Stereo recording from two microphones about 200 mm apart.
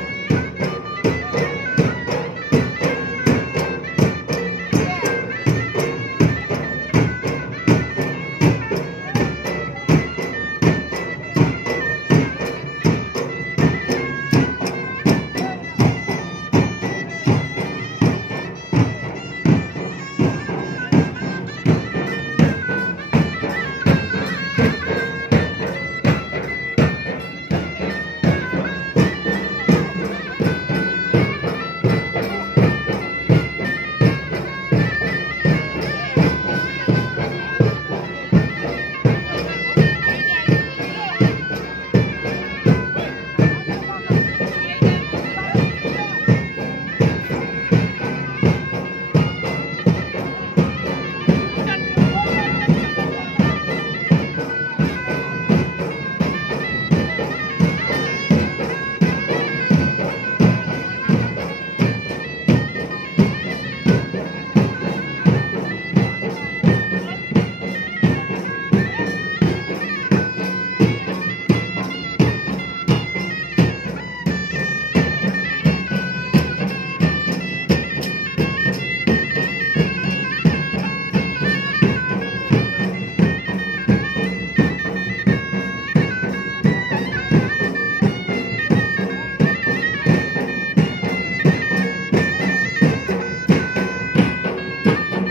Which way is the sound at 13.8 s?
45° left (ahead or behind).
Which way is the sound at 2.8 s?
45° left (ahead or behind).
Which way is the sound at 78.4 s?
45° left (ahead or behind).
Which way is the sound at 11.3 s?
45° left (ahead or behind).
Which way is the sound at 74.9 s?
45° left (ahead or behind).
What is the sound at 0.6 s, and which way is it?
Music, 45° left (ahead or behind).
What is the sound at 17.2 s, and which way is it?
Bagpipes, 40° left (ahead or behind).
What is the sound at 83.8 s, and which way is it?
Music, 50° left (ahead or behind).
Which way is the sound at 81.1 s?
45° left (ahead or behind).